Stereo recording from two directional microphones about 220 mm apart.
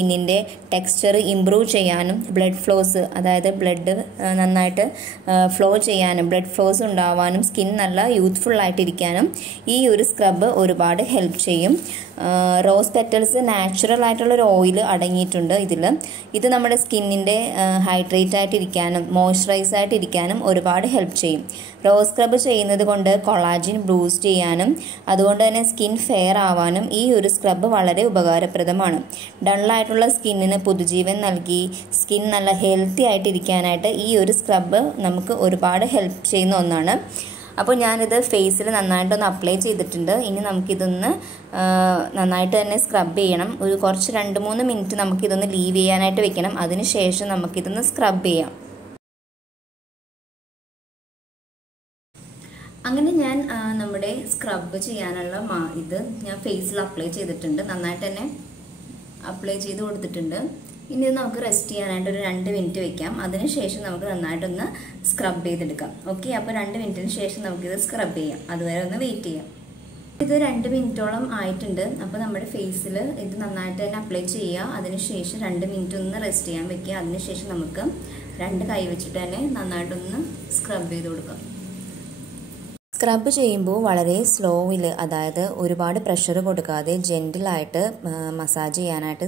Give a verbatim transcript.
സ്കിന്നിൻ്റെ texture improve ചെയ്യാനും blood flows അതായത് ബ്ലഡ് നന്നായിട്ട് ഫ്ലോ ചെയ്യാനും ബ്ലഡ് ഫ്ലോസ് ഉണ്ടാവാനും സ്കിൻ നല്ല യൂത്ത്ഫുൾ ആയിട്ടിരിക്കാനും ഈ ഒരു സ്ക്രബ് ഒരുപാട് ഹെൽപ്പ് ചെയ്യും. റോസ് പെറ്റൽസ് നാച്ചുറൽ ആയിട്ടുള്ളൊരു ഓയിൽ അടങ്ങിയിട്ടുണ്ട് ഇതിൽ. ഇത് നമ്മുടെ സ്കിന്നിൻ്റെ ഹൈഡ്രേറ്റ് ആയിട്ടിരിക്കാനും മോയ്സ്ചറൈസ് ആയിട്ടിരിക്കാനും ഒരുപാട് ഹെൽപ്പ് ചെയ്യും. റോസ് സ്ക്രബ് ചെയ്യുന്നത് കൊണ്ട് കൊളാജിൻ ബൂസ്റ്റ് ചെയ്യാനും അതുകൊണ്ട് തന്നെ സ്കിൻ ഫെയർ ആവാനും ഈ ഒരു സ്ക്രബ് വളരെ ഉപകാരപ്രദമാണ്. ഡള്ളായിട്ടുള്ള സ്കിന്നിന് പുതുജീവൻ നൽകി സ്കിൻ നല്ല ഹെൽത്തി ആയിട്ടിരിക്കാനായിട്ട് ഈ ഒരു സ്ക്രബ് നമുക്ക് ഒരുപാട് ഹെൽപ്പ് ചെയ്യുന്ന ഒന്നാണ്. അപ്പോൾ ഞാനിത് ഫേസിൽ നന്നായിട്ടൊന്ന് അപ്ലൈ ചെയ്തിട്ടുണ്ട്. ഇനി നമുക്കിതൊന്ന് നന്നായിട്ട് തന്നെ സ്ക്രബ് ചെയ്യണം. ഒരു കുറച്ച് രണ്ട് മൂന്ന് മിനിറ്റ് നമുക്കിതൊന്ന് ലീവ് ചെയ്യാനായിട്ട് വെക്കണം. അതിനുശേഷം നമുക്കിതൊന്ന് സ്ക്രബ് ചെയ്യാം. അങ്ങനെ ഞാൻ നമ്മുടെ സ്ക്രബ് ചെയ്യാനുള്ള മാ ഇത് ഞാൻ ഫേസിൽ അപ്ലൈ ചെയ്തിട്ടുണ്ട്. നന്നായിട്ട് തന്നെ അപ്ലൈ ചെയ്ത് കൊടുത്തിട്ടുണ്ട്. ഇനി ഇത് നമുക്ക് റെസ്റ്റ് ചെയ്യാനായിട്ട് ഒരു രണ്ട് മിനിറ്റ് വെക്കാം. അതിനുശേഷം നമുക്ക് നന്നായിട്ടൊന്ന് സ്ക്രബ് ചെയ്തെടുക്കാം. ഓക്കെ, അപ്പോൾ രണ്ട് മിനിറ്റിന് ശേഷം നമുക്കിത് സ്ക്രബ് ചെയ്യാം. അതുവരെ ഒന്ന് വെയിറ്റ് ചെയ്യാം. ഇത് രണ്ട് മിനിറ്റോളം ആയിട്ടുണ്ട്. അപ്പോൾ നമ്മുടെ ഫേസിൽ ഇത് നന്നായിട്ട് തന്നെ അപ്ലൈ ചെയ്യുക. അതിനുശേഷം രണ്ട് മിനിറ്റ് ഒന്ന് റെസ്റ്റ് ചെയ്യാൻ വെക്കുക. അതിനുശേഷം നമുക്ക് രണ്ട് കൈ വെച്ചിട്ട് തന്നെ നന്നായിട്ടൊന്ന് സ്ക്രബ് ചെയ്ത് കൊടുക്കാം. സ്ക്രബ് ചെയ്യുമ്പോൾ വളരെ സ്ലോവിൽ, അതായത് ഒരുപാട് പ്രഷർ കൊടുക്കാതെ ജെൻറ്റിലായിട്ട് മസാജ് ചെയ്യാനായിട്ട്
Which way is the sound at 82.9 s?
20° right (ahead or behind).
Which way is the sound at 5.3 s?
30° right (ahead or behind).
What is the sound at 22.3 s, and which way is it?
A woman's voice, 20° right (ahead or behind).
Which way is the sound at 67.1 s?
Centre (ahead or behind).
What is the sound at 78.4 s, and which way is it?
A woman's voice, centre (ahead or behind).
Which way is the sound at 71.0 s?
5° left (ahead or behind).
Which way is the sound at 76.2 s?
5° left (ahead or behind).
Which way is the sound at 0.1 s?
25° right (ahead or behind).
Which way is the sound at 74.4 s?
5° left (ahead or behind).